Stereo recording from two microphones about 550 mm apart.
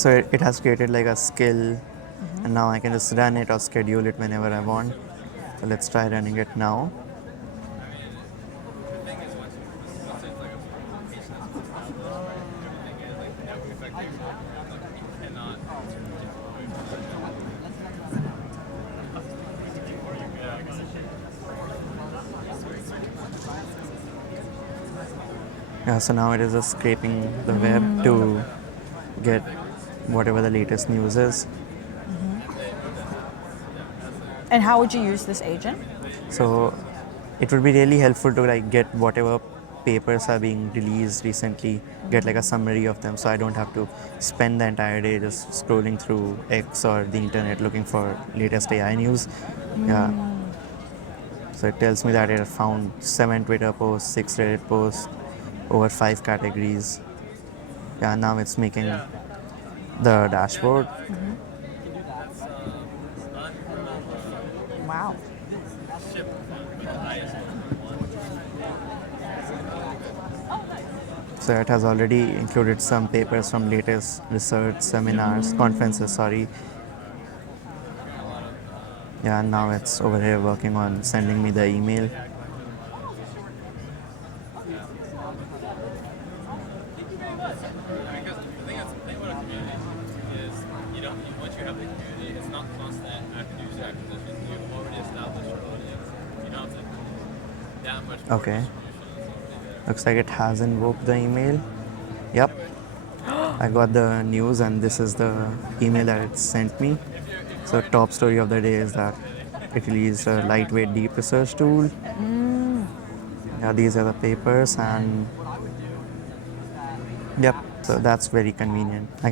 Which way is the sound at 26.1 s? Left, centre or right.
Right.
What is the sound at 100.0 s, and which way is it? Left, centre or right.
Speech, right.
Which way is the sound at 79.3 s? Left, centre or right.
Right.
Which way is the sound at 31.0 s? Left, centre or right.
Right.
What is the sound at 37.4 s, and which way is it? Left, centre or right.
A man's voice, right.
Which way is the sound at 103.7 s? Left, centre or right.
Right.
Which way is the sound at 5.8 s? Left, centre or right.
Right.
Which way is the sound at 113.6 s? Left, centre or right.
Right.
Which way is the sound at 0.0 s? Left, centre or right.
Right.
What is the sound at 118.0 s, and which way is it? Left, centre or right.
Speech, right.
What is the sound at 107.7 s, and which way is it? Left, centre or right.
Speech, right.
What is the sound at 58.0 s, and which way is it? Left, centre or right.
Speech, right.